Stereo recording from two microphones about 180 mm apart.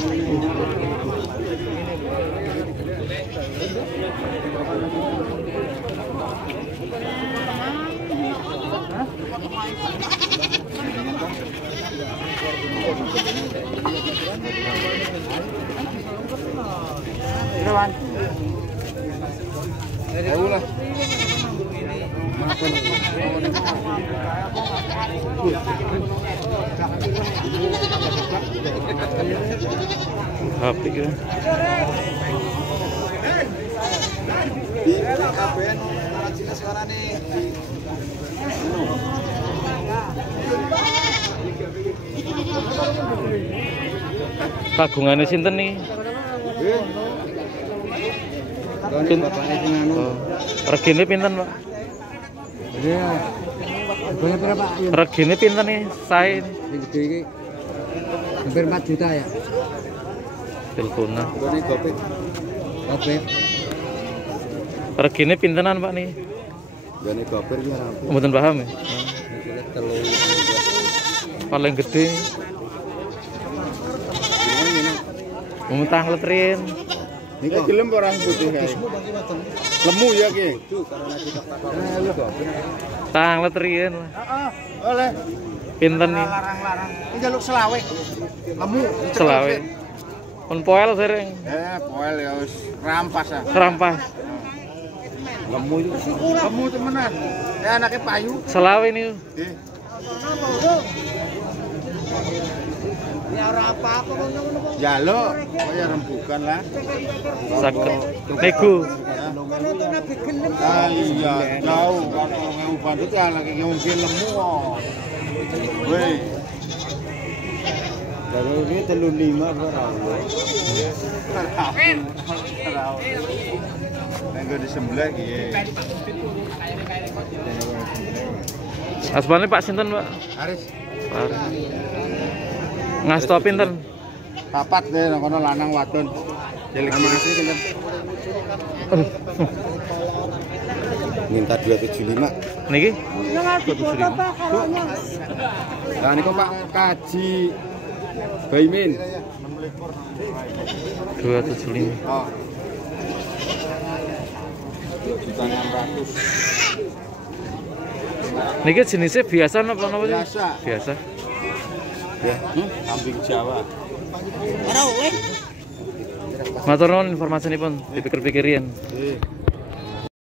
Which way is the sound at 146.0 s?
60° right (ahead or behind).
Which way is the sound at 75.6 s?
10° left (ahead or behind).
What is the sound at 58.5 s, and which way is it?
Speech, 55° left (ahead or behind).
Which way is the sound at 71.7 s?
15° right (ahead or behind).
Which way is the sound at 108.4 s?
5° right (ahead or behind).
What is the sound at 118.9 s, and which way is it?
Speech, 50° right (ahead or behind).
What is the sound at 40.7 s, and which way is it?
Goat, 55° left (ahead or behind).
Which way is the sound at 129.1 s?
5° right (ahead or behind).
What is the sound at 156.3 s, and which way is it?
Crow, 45° left (ahead or behind).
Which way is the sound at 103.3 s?
65° left (ahead or behind).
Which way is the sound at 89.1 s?
Centre (ahead or behind).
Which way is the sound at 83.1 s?
5° right (ahead or behind).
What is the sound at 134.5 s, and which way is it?
Speech, 25° right (ahead or behind).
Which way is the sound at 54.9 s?
10° right (ahead or behind).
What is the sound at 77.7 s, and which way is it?
Speech, 55° right (ahead or behind).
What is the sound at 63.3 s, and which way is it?
Sheep, 65° right (ahead or behind).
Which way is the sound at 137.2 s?
60° left (ahead or behind).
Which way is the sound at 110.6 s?
25° right (ahead or behind).